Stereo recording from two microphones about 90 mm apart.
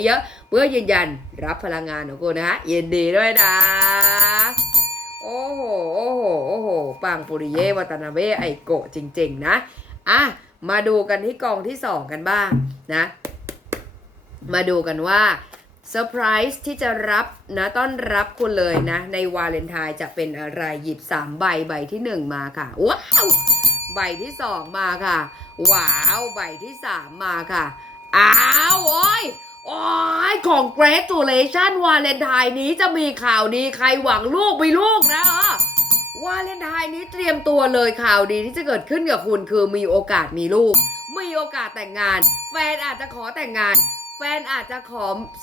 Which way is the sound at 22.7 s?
5° right (ahead or behind).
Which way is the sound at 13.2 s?
30° right (ahead or behind).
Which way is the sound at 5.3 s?
10° right (ahead or behind).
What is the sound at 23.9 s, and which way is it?
A woman's voice, 5° right (ahead or behind).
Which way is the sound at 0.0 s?
10° right (ahead or behind).